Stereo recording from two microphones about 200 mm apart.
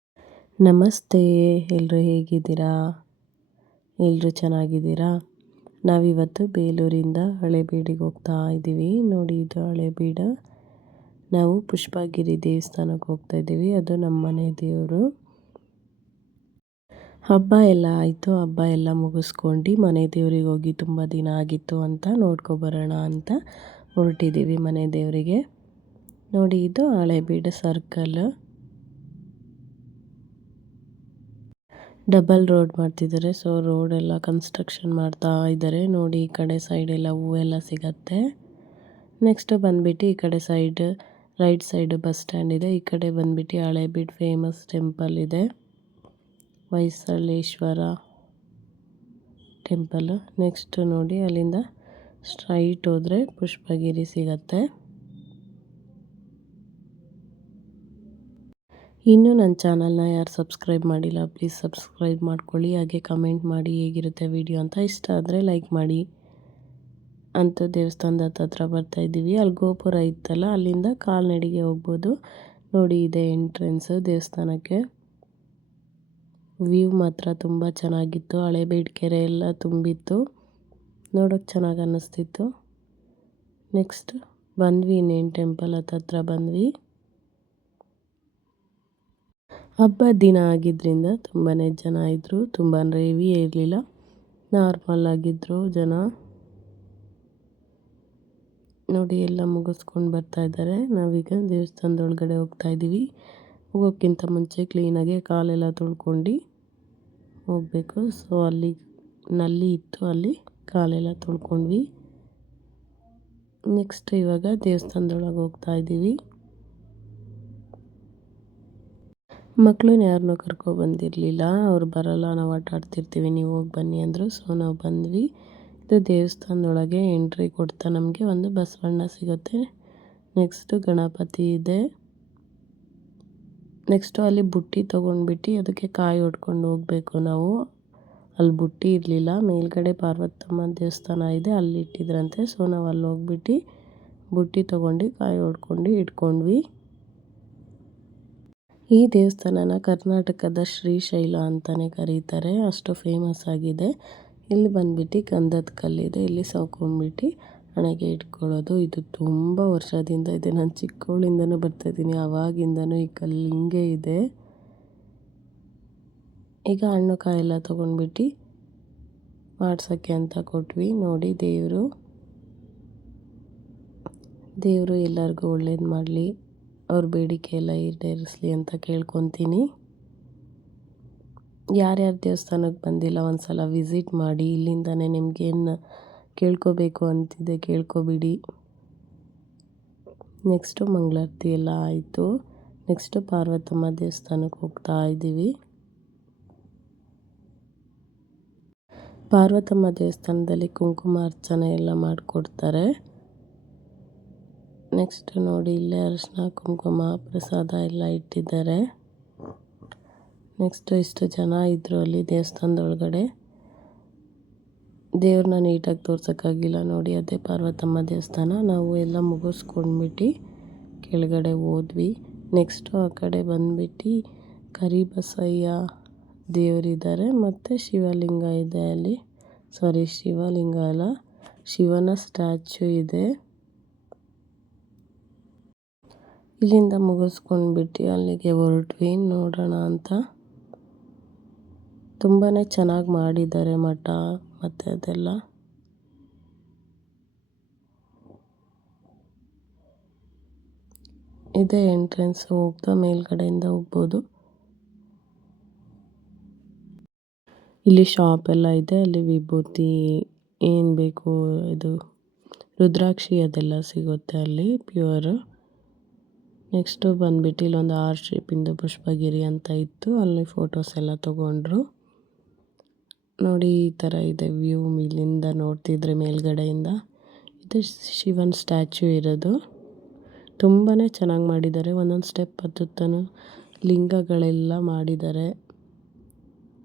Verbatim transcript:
ನಮಸ್ತೆ, ಎಲ್ಲರೂ ಹೇಗಿದ್ದೀರಾ? ಎಲ್ಲರೂ ಚೆನ್ನಾಗಿದ್ದೀರಾ? ನಾವಿವತ್ತು ಬೇಲೂರಿಂದ ಹಳೇಬೀಡಿಗೆ ಹೋಗ್ತಾ ಇದ್ದೀವಿ. ನೋಡಿ, ಇದು ಹಳೇಬೀಡು. ನಾವು ಪುಷ್ಪಗಿರಿ ದೇವಸ್ಥಾನಕ್ಕೆ ಹೋಗ್ತಾ ಇದ್ದೀವಿ. ಅದು ನಮ್ಮ ಮನೆ ದೇವರು. ಹಬ್ಬ ಎಲ್ಲ ಆಯಿತು. ಹಬ್ಬ ಎಲ್ಲ ಮುಗಿಸ್ಕೊಂಡು ಮನೆ ದೇವರಿಗೆ ಹೋಗಿ ತುಂಬ ದಿನ ಆಗಿತ್ತು ಅಂತ ನೋಡ್ಕೊಬರೋಣ ಅಂತ ಹೊರಟಿದ್ದೀವಿ ಮನೆ ದೇವರಿಗೆ. ನೋಡಿ, ಇದು ಹಳೇಬೀಡು ಸರ್ಕಲ್. ಡಬಲ್ ರೋಡ್ ಮಾಡ್ತಿದ್ದಾರೆ. ಸೊ ರೋಡೆಲ್ಲ ಕನ್ಸ್ಟ್ರಕ್ಷನ್ ಮಾಡ್ತಾ ಇದ್ದಾರೆ. ನೋಡಿ, ಈ ಕಡೆ ಸೈಡೆಲ್ಲ ಹೂವೆಲ್ಲ ಸಿಗತ್ತೆ. ನೆಕ್ಸ್ಟ್ ಬಂದುಬಿಟ್ಟು ಈ ಕಡೆ side right side bus stand ಇದೆ. ಈ ಕಡೆ ಬಂದುಬಿಟ್ಟು ಹಳೇಬೀಡು ಫೇಮಸ್ ಟೆಂಪಲ್ ಇದೆ, ಹೊಯ್ಸಳೇಶ್ವರ ಟೆಂಪಲ್. ನೆಕ್ಸ್ಟ್ ನೋಡಿ, ಅಲ್ಲಿಂದ ಸ್ಟ್ರೈಟ್ ಹೋದರೆ ಪುಷ್ಪಗಿರಿ ಸಿಗತ್ತೆ. ಇನ್ನೂ ನನ್ನ ಚಾನಲ್ನ ಯಾರು ಸಬ್ಸ್ಕ್ರೈಬ್ ಮಾಡಿಲ್ಲ, ಪ್ಲೀಸ್ ಸಬ್ಸ್ಕ್ರೈಬ್ ಮಾಡ್ಕೊಳ್ಳಿ. ಹಾಗೆ ಕಮೆಂಟ್ ಮಾಡಿ ಹೇಗಿರುತ್ತೆ ವಿಡಿಯೋ ಅಂತ. ಇಷ್ಟ ಆದರೆ ಲೈಕ್ ಮಾಡಿ. ಅಂತೂ ದೇವಸ್ಥಾನದ ಹತ್ರ ಬರ್ತಾಯಿದ್ದೀವಿ. ಅಲ್ಲಿ ಗೋಪುರ ಇತ್ತಲ್ಲ, ಅಲ್ಲಿಂದ ಕಾಲ್ನಡಿಗೆ ಹೋಗ್ಬೋದು. ನೋಡಿ, ಇದೆ ಎಂಟ್ರೆನ್ಸು ದೇವಸ್ಥಾನಕ್ಕೆ. ವ್ಯೂ ಮಾತ್ರ ತುಂಬ ಚೆನ್ನಾಗಿತ್ತು. ಹಳೇಬೀಡು ಕೆರೆ ಎಲ್ಲ ತುಂಬಿತ್ತು, ನೋಡೋಕ್ಕೆ ಚೆನ್ನಾಗಿ ಅನ್ನಿಸ್ತಿತ್ತು. ನೆಕ್ಸ್ಟ್ ಬಂದ್ವಿ ಇನ್ನೇನು ಟೆಂಪಲ್ ಹತ್ರ ಬಂದ್ವಿ. ಹಬ್ಬದ ದಿನ ಆಗಿದ್ದರಿಂದ ತುಂಬಾ ಜನ ಇದ್ದರು. ತುಂಬ ಹೆವಿ ಇರಲಿಲ್ಲ, ನಾರ್ಮಲ್ ಆಗಿದ್ದರು ಜನ. ನೋಡಿ, ಎಲ್ಲ ಮುಗಿಸ್ಕೊಂಡು ಬರ್ತಾ ಇದ್ದಾರೆ. ನಾವೀಗ ದೇವಸ್ಥಾನದೊಳಗಡೆ ಹೋಗ್ತಾ ಇದ್ದೀವಿ. ಹೋಗೋಕ್ಕಿಂತ ಮುಂಚೆ ಕ್ಲೀನಾಗೆ ಕಾಲೆಲ್ಲ ತೊಳ್ಕೊಂಡು ಹೋಗಬೇಕು. ಸೊ ಅಲ್ಲಿ ನಲ್ಲಿ ಇತ್ತು, ಅಲ್ಲಿ ಕಾಲೆಲ್ಲ ತೊಳ್ಕೊಂಡ್ವಿ. ನೆಕ್ಸ್ಟ್ ಇವಾಗ ದೇವಸ್ಥಾನದೊಳಗೆ ಹೋಗ್ತಾ ಇದ್ದೀವಿ. ಮಕ್ಕಳನ್ನ ಯಾರನ್ನೂ ಕರ್ಕೊಬಂದಿರಲಿಲ್ಲ. ಅವ್ರು ಬರೋಲ್ಲ, ನಾವು ಆಟ ಆಡ್ತಿರ್ತೀವಿ, ನೀವು ಹೋಗಿ ಬನ್ನಿ ಅಂದರು. ಸೊ ನಾವು ಬಂದ್ವಿ. ಇದು ದೇವಸ್ಥಾನದೊಳಗೆ ಎಂಟ್ರಿ ಕೊಡ್ತಾ ನಮಗೆ ಒಂದು ಬಸವಣ್ಣ ಸಿಗುತ್ತೆ. ನೆಕ್ಸ್ಟು ಗಣಪತಿ ಇದೆ. ನೆಕ್ಸ್ಟು ಅಲ್ಲಿ ಬುಟ್ಟಿ ತೊಗೊಂಡ್ಬಿಟ್ಟು ಅದಕ್ಕೆ ಕಾಯಿ ಹೊಡ್ಕೊಂಡು ಹೋಗಬೇಕು ನಾವು. ಅಲ್ಲಿ ಬುಟ್ಟಿ ಇರಲಿಲ್ಲ. ಮೇಲ್ಗಡೆ ಪಾರ್ವತಮ್ಮ ದೇವಸ್ಥಾನ ಇದೆ, ಅಲ್ಲಿ ಇಟ್ಟಿದ್ರಂತೆ. ಸೊ ನಾವು ಅಲ್ಲಿ ಹೋಗ್ಬಿಟ್ಟು ಬುಟ್ಟಿ ತೊಗೊಂಡು ಕಾಯಿ ಹೊಡ್ಕೊಂಡು ಇಟ್ಕೊಂಡ್ವಿ. ಈ ದೇವಸ್ಥಾನನ ಕರ್ನಾಟಕದ ಶ್ರೀಶೈಲ ಅಂತಲೇ ಕರೀತಾರೆ, ಅಷ್ಟು ಫೇಮಸ್ ಆಗಿದೆ. ಇಲ್ಲಿ ಬಂದುಬಿಟ್ಟು ಗಂಧದ ಕಲ್ಲಿದೆ, ಇಲ್ಲಿ ಸೌಕೊಂಡ್ಬಿಟ್ಟು ಹಣೆಗೆ ಇಟ್ಕೊಳ್ಳೋದು. ಇದು ತುಂಬ ವರ್ಷದಿಂದ ಇದೆ. ನಾನು ಚಿಕ್ಕವಳಿಂದನೂ ಬರ್ತಾಯಿದ್ದೀನಿ, ಆವಾಗಿಂದನೂ ಈ ಕಲ್ಲು ಹಿಂಗೆ ಇದೆ. ಈಗ ಹಣ್ಣು ಕಾಯೆಲ್ಲ ತೊಗೊಂಡ್ಬಿಟ್ಟು ಮಾಡ್ಸೋಕ್ಕೆ ಅಂತ ಕೊಟ್ವಿ. ನೋಡಿ, ದೇವರು ದೇವರು ಎಲ್ಲರಿಗೂ ಒಳ್ಳೇದು ಮಾಡಲಿ, ಅವ್ರ ಬೇಡಿಕೆ ಎಲ್ಲ ಈಡೇರಿಸಲಿ ಅಂತ ಕೇಳ್ಕೊತೀನಿ. ಯಾರ್ಯಾರು ದೇವಸ್ಥಾನಕ್ಕೆ ಬಂದಿಲ್ಲ ಒಂದು ಸಲ ವಿಸಿಟ್ ಮಾಡಿ. ಇಲ್ಲಿಂದನೇ ನಿಮಗೇನು ಕೇಳ್ಕೋಬೇಕು ಅಂತಿದೆ ಕೇಳ್ಕೊಬಿಡಿ. ನೆಕ್ಸ್ಟು ಮಂಗಳಾರತಿ ಎಲ್ಲ ಆಯಿತು. ನೆಕ್ಸ್ಟು ಪಾರ್ವತಮ್ಮ ದೇವಸ್ಥಾನಕ್ಕೆ ಹೋಗ್ತಾ ಇದ್ದೀವಿ. ಪಾರ್ವತಮ್ಮ ದೇವಸ್ಥಾನದಲ್ಲಿ ಕುಂಕುಮ ಅರ್ಚನೆ ಎಲ್ಲ ಮಾಡಿಕೊಡ್ತಾರೆ. ನೆಕ್ಸ್ಟ್ ನೋಡಿ, ಇಲ್ಲೇ ಅರಿಶಿನ ಕುಂಕುಮ ಪ್ರಸಾದ ಎಲ್ಲ ಇಟ್ಟಿದ್ದಾರೆ. ನೆಕ್ಸ್ಟು ಇಷ್ಟು ಜನ ಇದ್ದರು ಅಲ್ಲಿ ದೇವಸ್ಥಾನದೊಳಗಡೆ. ದೇವ್ರನ್ನ ನೀಟಾಗಿ ತೋರ್ಸೋಕ್ಕಾಗಿಲ್ಲ. ನೋಡಿ, ಅದೇ ಪಾರ್ವತಮ್ಮ ದೇವಸ್ಥಾನ. ನಾವು ಎಲ್ಲ ಮುಗಿಸ್ಕೊಂಡ್ಬಿಟ್ಟು ಕೆಳಗಡೆ ಹೋದ್ವಿ. ನೆಕ್ಸ್ಟು ಆ ಕಡೆ ಬಂದುಬಿಟ್ಟು ಕರಿಬಸಯ್ಯ ದೇವರಿದ್ದಾರೆ ಮತ್ತು ಶಿವಲಿಂಗ ಇದೆ ಅಲ್ಲಿ. ಸಾರಿ, ಶಿವಲಿಂಗ ಅಲ್ಲ, ಶಿವನ ಸ್ಟ್ಯಾಚ್ಯೂ ಇದೆ. ಇಲ್ಲಿಂದ ಮುಗಿಸ್ಕೊಂಡ್ಬಿಟ್ಟು ಅಲ್ಲಿಗೆ ಹೊರಟ್ವಿ ನೋಡೋಣ ಅಂತ. ತುಂಬಾ ಚೆನ್ನಾಗಿ ಮಾಡಿದ್ದಾರೆ ಮಠ ಮತ್ತು ಅದೆಲ್ಲ. ಇದೇ ಎಂಟ್ರೆನ್ಸ್, ಹೋಗ್ತಾ ಮೇಲ್ಗಡೆಯಿಂದ ಹೋಗ್ಬೋದು. ಇಲ್ಲಿ ಶಾಪ್ ಎಲ್ಲ ಇದೆ. ಅಲ್ಲಿ ವಿಭೂತಿ ಏನು ಬೇಕು, ಇದು ರುದ್ರಾಕ್ಷಿ ಅದೆಲ್ಲ ಸಿಗುತ್ತೆ ಅಲ್ಲಿ ಪ್ಯೂರ್. ನೆಕ್ಸ್ಟು ಬಂದುಬಿಟ್ಟು ಇಲ್ಲೊಂದು ಆರ್ ಶೇಪಿಂದು ಪುಷ್ಪಗಿರಿ ಅಂತ ಇತ್ತು, ಅಲ್ಲಿ ಫೋಟೋಸ್ ಎಲ್ಲ ತೊಗೊಂಡ್ರು. ನೋಡಿ, ಈ ಥರ ಇದೆ ವ್ಯೂ ಇಲ್ಲಿಂದ ನೋಡ್ತಿದ್ರೆ ಮೇಲ್ಗಡೆಯಿಂದ. ಇದು ಶಿವನ್ ಸ್ಟ್ಯಾಚ್ಯೂ ಇರೋದು. ತುಂಬಾ ಚೆನ್ನಾಗಿ ಮಾಡಿದ್ದಾರೆ. ಒಂದೊಂದು ಸ್ಟೆಪ್ ಹತ್ತುತ್ತಾನು ಲಿಂಗಗಳೆಲ್ಲ ಮಾಡಿದ್ದಾರೆ.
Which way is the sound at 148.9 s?
25° right (ahead or behind).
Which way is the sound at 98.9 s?
25° right (ahead or behind).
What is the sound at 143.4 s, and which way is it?
Speech, 30° right (ahead or behind).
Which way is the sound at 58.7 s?
30° right (ahead or behind).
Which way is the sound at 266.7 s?
30° right (ahead or behind).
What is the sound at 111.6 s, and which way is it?
A woman's voice, 30° right (ahead or behind).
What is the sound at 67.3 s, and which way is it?
Speech, 30° right (ahead or behind).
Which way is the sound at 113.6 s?
30° right (ahead or behind).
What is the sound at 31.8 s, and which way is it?
A woman's voice, 35° right (ahead or behind).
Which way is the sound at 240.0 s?
30° right (ahead or behind).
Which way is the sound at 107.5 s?
35° right (ahead or behind).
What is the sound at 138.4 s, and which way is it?
Speech, 35° right (ahead or behind).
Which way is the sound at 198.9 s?
25° right (ahead or behind).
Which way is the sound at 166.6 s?
25° right (ahead or behind).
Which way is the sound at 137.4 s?
45° right (ahead or behind).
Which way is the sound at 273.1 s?
30° right (ahead or behind).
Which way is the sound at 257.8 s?
30° right (ahead or behind).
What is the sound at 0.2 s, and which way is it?
A woman's voice, 35° right (ahead or behind).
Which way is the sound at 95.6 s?
30° right (ahead or behind).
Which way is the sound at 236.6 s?
30° right (ahead or behind).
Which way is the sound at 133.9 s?
30° right (ahead or behind).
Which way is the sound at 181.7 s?
25° right (ahead or behind).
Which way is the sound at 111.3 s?
40° right (ahead or behind).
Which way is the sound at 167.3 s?
25° right (ahead or behind).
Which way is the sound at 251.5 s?
25° right (ahead or behind).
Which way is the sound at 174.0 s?
15° right (ahead or behind).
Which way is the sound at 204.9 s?
25° right (ahead or behind).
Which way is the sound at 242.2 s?
25° right (ahead or behind).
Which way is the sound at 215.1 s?
25° right (ahead or behind).